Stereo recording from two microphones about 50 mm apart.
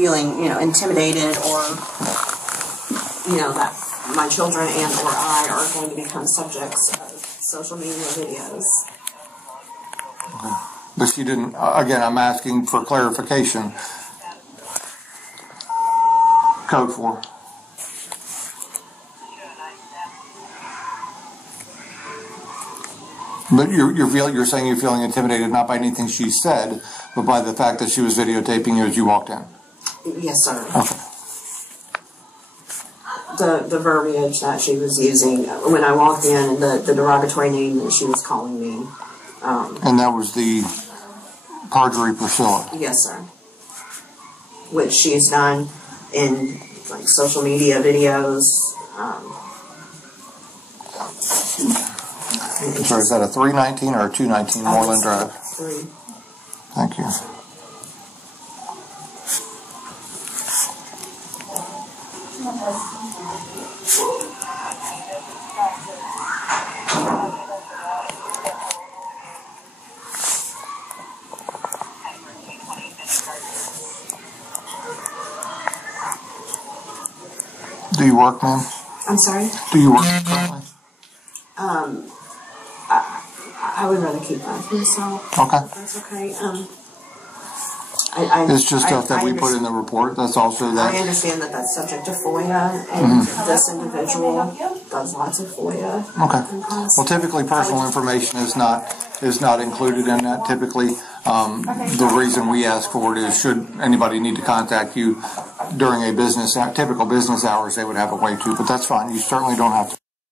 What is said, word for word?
feeling, you know, intimidated or, you know, that my children and or I are going to become subjects of social media videos. But you didn't, again, I'm asking for clarification. Code for. But you're, you're, feel, you're saying you're feeling intimidated not by anything she said, but by the fact that she was videotaping you as you walked in? Yes, sir. Okay. The, the verbiage that she was using when I walked in and the, the derogatory name that she was calling me. Um, and that was the perjury Priscilla? Yes, sir. Which she's done in like social media videos. Um, Sorry, is that a three nineteen or a two nineteen Moreland Drive? Three. Thank you. Do you work, ma'am? I'm sorry? Do you work currently? Um, I, I would rather keep that for myself. Okay. That's okay. Um, I, I, it's just stuff I, that I we put in the report. That's also that. I understand that that's subject to FOIA, and mm-hmm. this individual does lots of FOIA. Okay. Well, typically personal information is not is not included in that. Typically, um, okay. the reason we ask for it is should anybody need to contact you during a business typical business hours, they would have a way to. But that's fine. You certainly don't have to.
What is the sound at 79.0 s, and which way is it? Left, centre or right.
Speech, left.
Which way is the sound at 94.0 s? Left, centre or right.
Left.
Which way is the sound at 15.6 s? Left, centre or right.
Centre.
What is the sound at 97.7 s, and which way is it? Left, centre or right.
Speech, left.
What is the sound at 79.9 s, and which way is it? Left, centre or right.
Speech, centre.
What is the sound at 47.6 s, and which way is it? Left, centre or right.
Speech, left.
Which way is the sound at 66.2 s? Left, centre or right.
Centre.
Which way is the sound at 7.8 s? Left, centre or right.
Centre.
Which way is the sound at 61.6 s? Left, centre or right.
Centre.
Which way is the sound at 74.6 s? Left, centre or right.
Centre.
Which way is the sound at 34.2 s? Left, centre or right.
Left.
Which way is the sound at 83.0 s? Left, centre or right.
Centre.